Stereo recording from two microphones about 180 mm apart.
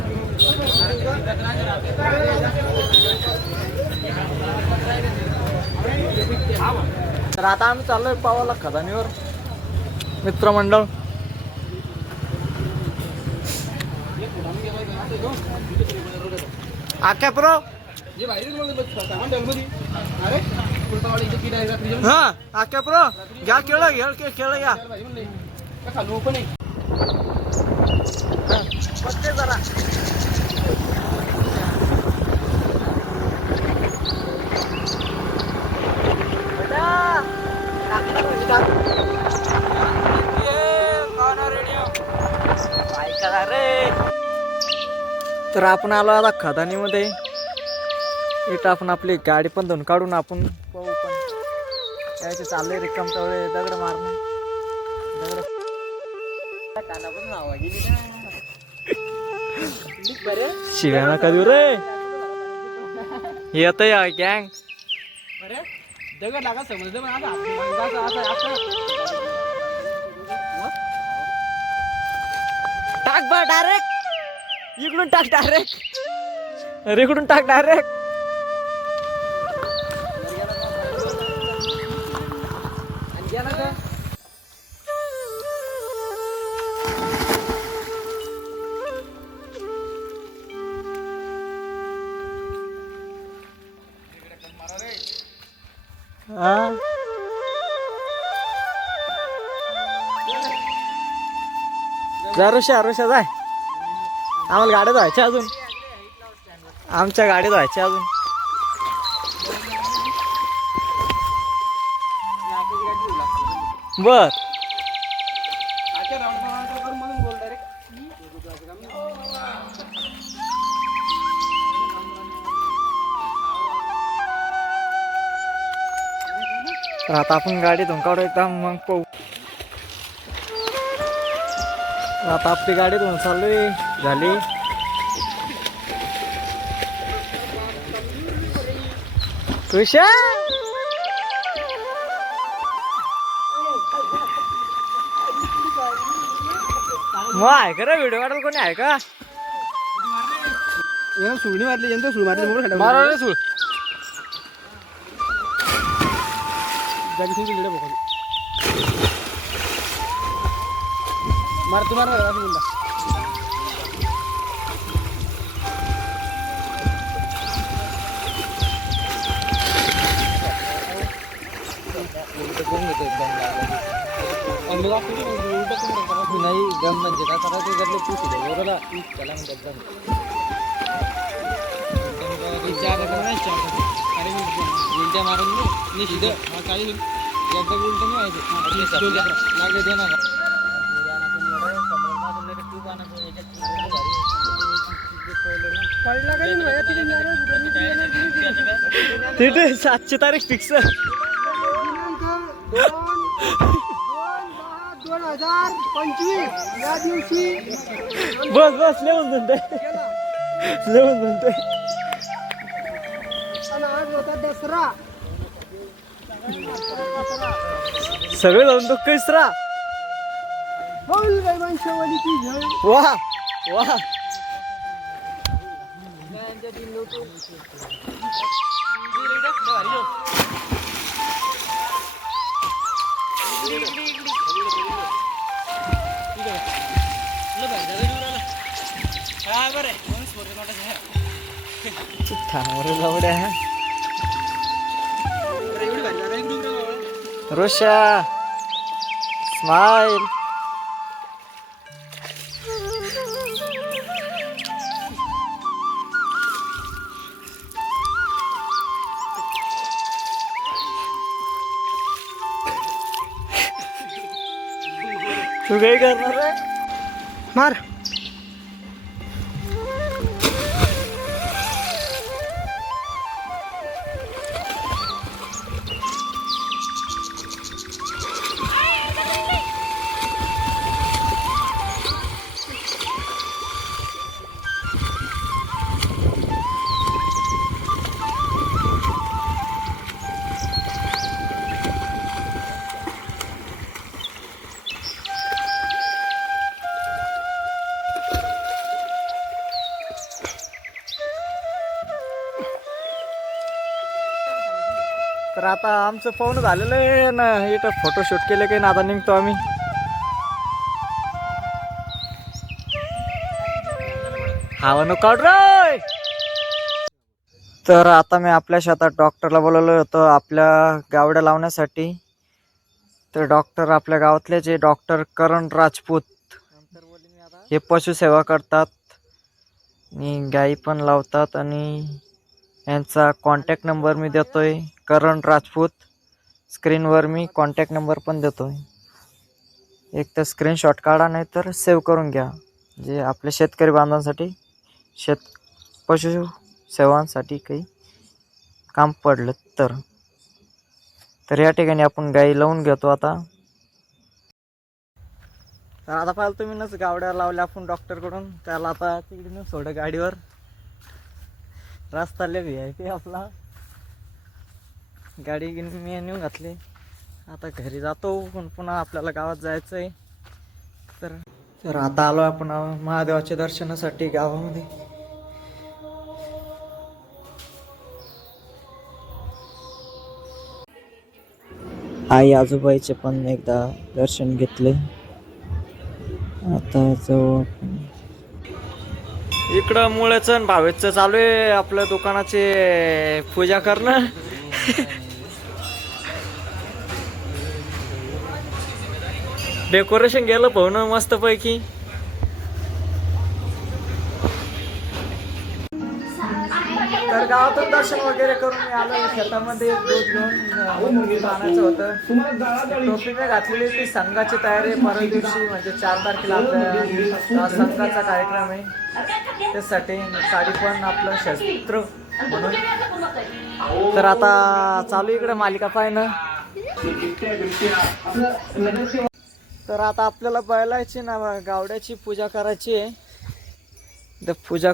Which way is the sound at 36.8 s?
Centre (ahead or behind).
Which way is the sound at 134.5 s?
Centre (ahead or behind).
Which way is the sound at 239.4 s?
25° left (ahead or behind).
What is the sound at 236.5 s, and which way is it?
Vehicle, centre (ahead or behind).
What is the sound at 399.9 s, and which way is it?
Speech, 5° left (ahead or behind).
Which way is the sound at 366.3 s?
5° left (ahead or behind).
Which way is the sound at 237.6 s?
5° left (ahead or behind).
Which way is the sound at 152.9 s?
10° right (ahead or behind).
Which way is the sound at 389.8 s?
5° left (ahead or behind).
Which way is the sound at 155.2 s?
Centre (ahead or behind).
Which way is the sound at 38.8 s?
Centre (ahead or behind).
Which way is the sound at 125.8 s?
Centre (ahead or behind).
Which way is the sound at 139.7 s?
20° left (ahead or behind).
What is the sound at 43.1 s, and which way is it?
Music, centre (ahead or behind).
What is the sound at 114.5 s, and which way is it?
Music, centre (ahead or behind).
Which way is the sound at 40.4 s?
25° right (ahead or behind).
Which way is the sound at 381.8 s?
Centre (ahead or behind).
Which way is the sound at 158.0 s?
Centre (ahead or behind).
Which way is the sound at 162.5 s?
Centre (ahead or behind).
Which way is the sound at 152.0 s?
20° right (ahead or behind).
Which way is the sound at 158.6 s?
5° left (ahead or behind).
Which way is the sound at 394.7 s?
Centre (ahead or behind).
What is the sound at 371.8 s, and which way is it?
Speech, 20° right (ahead or behind).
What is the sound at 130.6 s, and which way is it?
Music, centre (ahead or behind).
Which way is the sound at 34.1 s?
Centre (ahead or behind).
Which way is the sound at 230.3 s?
10° left (ahead or behind).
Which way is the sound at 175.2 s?
Centre (ahead or behind).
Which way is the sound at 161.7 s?
45° right (ahead or behind).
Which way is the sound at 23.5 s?
15° right (ahead or behind).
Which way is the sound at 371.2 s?
Centre (ahead or behind).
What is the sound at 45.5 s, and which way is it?
Speech, centre (ahead or behind).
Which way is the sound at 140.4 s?
Centre (ahead or behind).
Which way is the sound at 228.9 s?
Centre (ahead or behind).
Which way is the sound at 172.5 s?
Centre (ahead or behind).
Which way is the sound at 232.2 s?
Centre (ahead or behind).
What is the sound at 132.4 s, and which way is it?
Speech, 20° left (ahead or behind).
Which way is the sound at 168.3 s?
Centre (ahead or behind).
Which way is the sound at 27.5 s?
Centre (ahead or behind).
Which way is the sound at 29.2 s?
Centre (ahead or behind).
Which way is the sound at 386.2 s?
Centre (ahead or behind).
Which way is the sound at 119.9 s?
Centre (ahead or behind).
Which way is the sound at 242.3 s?
5° left (ahead or behind).